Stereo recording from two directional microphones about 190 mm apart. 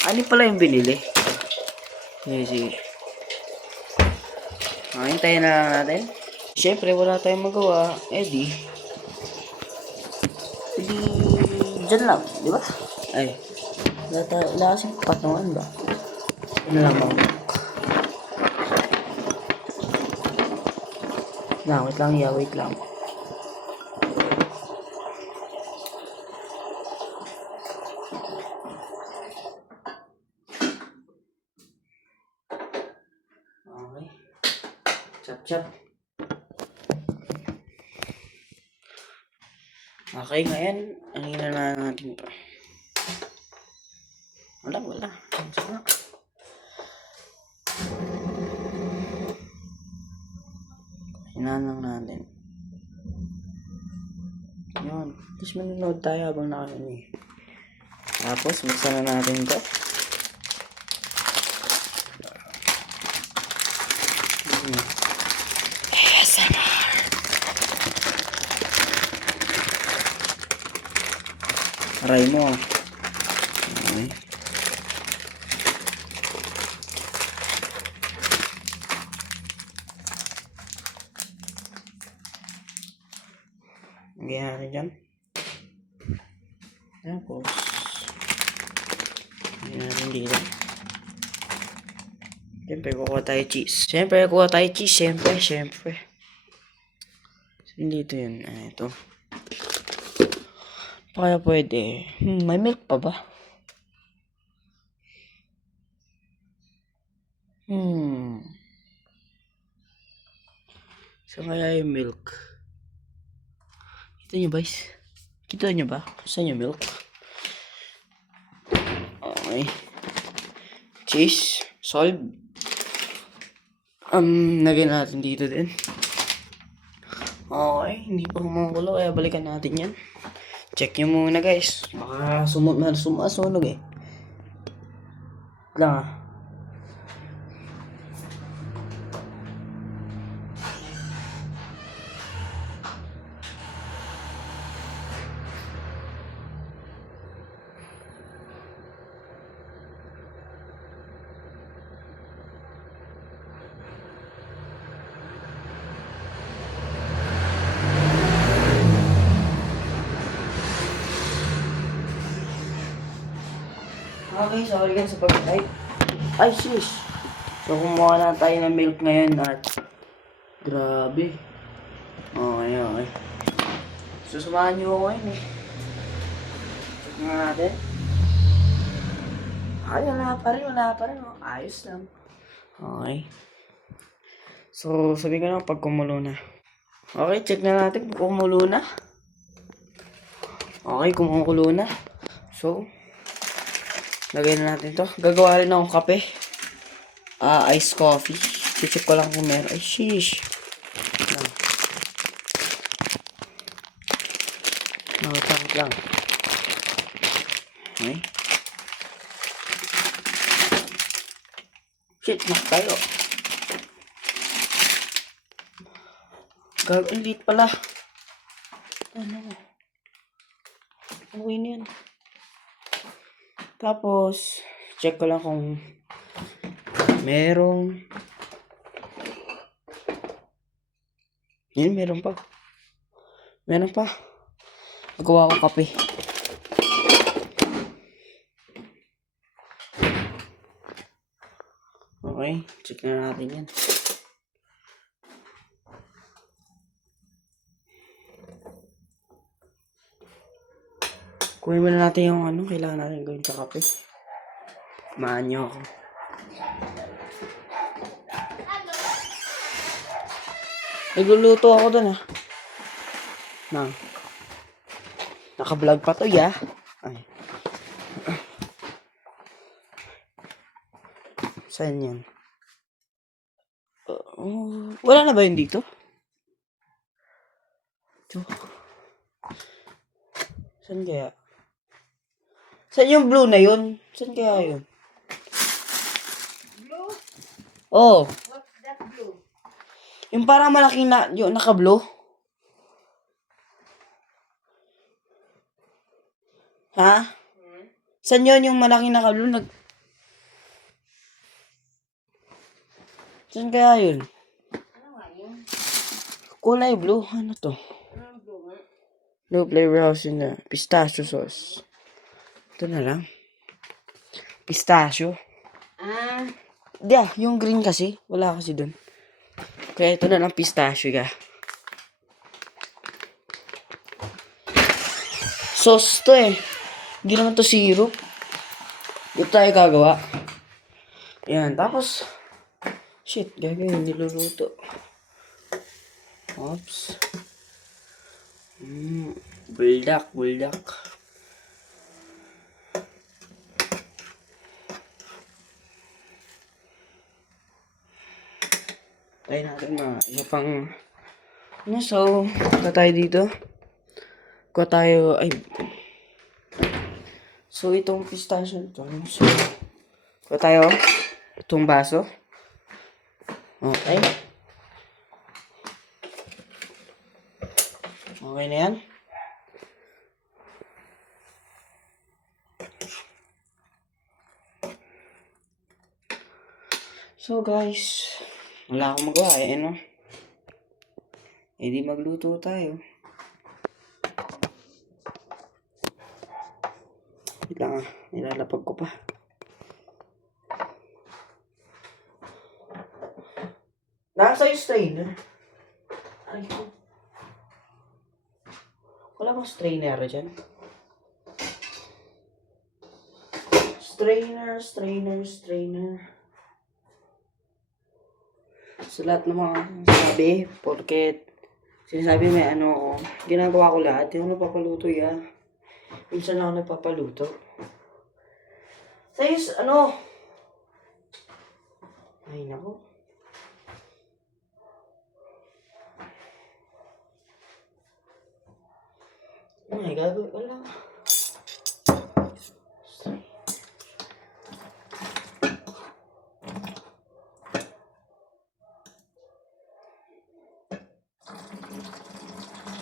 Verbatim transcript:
Ano pala yung binili? Sige, sige. Ah, hintayin na lang natin. Siyempre, wala tayong magawa. Eh di. Eh di, dyan lang. Di ba? Ay. Wala, wala kasing patungan ba? Ano lang ba? Na, wait lang, yeah, wait lang. Okay. Chop, chop. Okay, ngayon, ang hina na natin pa. Wala, wala. Sama. Hinaan lang natin. Yun. Tapos manonood tayo habang nakakini. Tapos, buksan na natin ito. A S M R. Aray mo. Okay. Lagyan natin dyan. Tapos, lagyan natin dito. Siyempre, kukuha tayo cheese. Siyempre, kukuha tayo cheese. Siyempre, siyempre. Dito yun. Ah, ito. Kaya pwede. Hmm, may milk pa ba? Hmm. So, kaya yung milk. Kita nyo guys? Kita nyo ba? Saan yung milk? Okay. Cheese. Solve. Um, lagyan natin dito din. Okay. Hindi pa kumukulo. Kaya balikan natin yan. Check nyo muna guys. Baka sumut na sumasunog eh. Lang ah. Okay, sorry guys sa pag-type. Ay, sis. So, kumuha na tayo ng milk ngayon at grabe. Okay, okay. So, samahan nyo ako ngayon eh. Check nga natin. Ay, wala pa rin, wala pa rin. Ayos lang. Okay. So, sabi ko na pag kumulo na. Okay, check na natin kung kumulo na. Okay, kumukulo na. So, lagyan na natin to. Gagawa rin akong kape. Ah, uh, iced coffee. Check ko lang kung meron. Ay, sheesh. Nakatangit lang. Okay. Shit, mak tayo. Gag, elite pala. Ano? Okay na yan. Tapos, check ko lang kung merong Yun, meron pa. Meron pa. Magawa ko kape. Okay, check na natin yan. Kunin muna natin yung ano, kailangan natin gawin sa kape. Maan nyo ako. Nagluluto ako dun ah. Na. Naka-vlog pa to ya. Ay. Saan yan? Uh, wala na ba yun dito? Ito. Saan kaya? Saan yung blue na yun? Saan kaya yun? Blue? Oh. What's that blue? Yung parang malaking na, yung naka-blue. Ha? Hmm? Saan yun yung malaking naka-blue? Nag... Saan kaya yun? Ano nga yun? Kulay blue. Ano to? Ano blue nga? Blue flavor house yun na. Pistachio sauce. Ito na lang. Pistachio. Ah. Yeah, yung green kasi. Wala kasi dun. Kaya ito na lang pistachio ka. Sauce to eh. Hindi naman to syrup. Ito tayo gagawa. Yan. Tapos, shit, gagawin. Niluluto. Oops. Mm, buldak, buldak. Tayo natin na isa pang ano, so kuha tayo dito, kuha tayo ay so itong pistachio ito, so kuha tayo itong baso. Okay, okay na yan. So guys, wala akong magawa eh, ano? Eh di magluto tayo. Wait lang ah, nilalapag ko pa. Nasa yung strainer. Ay ko. Wala bang strainer dyan? Strainer, strainer, strainer. Sa lahat ng mga sabi, porket sinasabi may ano, ginagawa ko lahat, yung napapaluto ya. Minsan ako nagpapaluto. Sayos, ano? Ay, nako. Ay, gagawin ko lang.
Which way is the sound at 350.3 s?
25° left (ahead or behind).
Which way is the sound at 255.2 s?
10° left (ahead or behind).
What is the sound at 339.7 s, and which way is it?
Speech, 25° left (ahead or behind).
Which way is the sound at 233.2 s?
25° left (ahead or behind).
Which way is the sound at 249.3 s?
Centre (ahead or behind).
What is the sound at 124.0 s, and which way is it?
Speech, 20° left (ahead or behind).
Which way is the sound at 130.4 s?
15° left (ahead or behind).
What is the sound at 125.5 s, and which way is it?
Speech, 10° left (ahead or behind).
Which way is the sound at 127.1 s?
20° left (ahead or behind).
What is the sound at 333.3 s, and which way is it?
Speech, 30° left (ahead or behind).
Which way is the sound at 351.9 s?
Centre (ahead or behind).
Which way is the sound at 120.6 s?
10° left (ahead or behind).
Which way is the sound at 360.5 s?
15° left (ahead or behind).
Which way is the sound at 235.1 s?
40° left (ahead or behind).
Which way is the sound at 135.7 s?
25° left (ahead or behind).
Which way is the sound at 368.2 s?
50° left (ahead or behind).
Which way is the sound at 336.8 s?
25° left (ahead or behind).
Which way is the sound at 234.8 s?
20° left (ahead or behind).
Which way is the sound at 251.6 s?
20° right (ahead or behind).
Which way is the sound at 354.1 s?
20° left (ahead or behind).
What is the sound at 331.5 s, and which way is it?
Speech, 15° left (ahead or behind).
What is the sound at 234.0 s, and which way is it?
Speech, 15° left (ahead or behind).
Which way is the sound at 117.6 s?
20° left (ahead or behind).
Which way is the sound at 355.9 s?
40° left (ahead or behind).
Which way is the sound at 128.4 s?
Centre (ahead or behind).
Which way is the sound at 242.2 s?
30° right (ahead or behind).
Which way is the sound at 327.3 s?
25° left (ahead or behind).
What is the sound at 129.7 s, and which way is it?
Speech, 5° right (ahead or behind).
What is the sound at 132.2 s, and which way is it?
Speech, 15° left (ahead or behind).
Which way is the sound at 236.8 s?
5° left (ahead or behind).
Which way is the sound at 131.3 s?
10° right (ahead or behind).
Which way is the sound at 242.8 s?
45° right (ahead or behind).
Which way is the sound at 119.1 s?
25° left (ahead or behind).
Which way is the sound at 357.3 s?
20° left (ahead or behind).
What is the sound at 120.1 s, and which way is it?
Bird, 45° left (ahead or behind).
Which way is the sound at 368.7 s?
30° left (ahead or behind).